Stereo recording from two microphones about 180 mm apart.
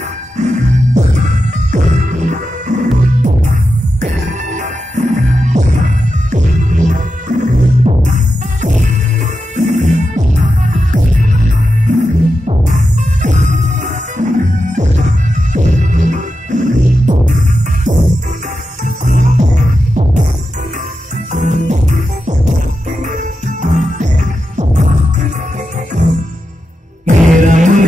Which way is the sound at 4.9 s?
40° right (ahead or behind).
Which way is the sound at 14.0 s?
45° right (ahead or behind).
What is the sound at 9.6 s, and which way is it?
Music, 40° right (ahead or behind).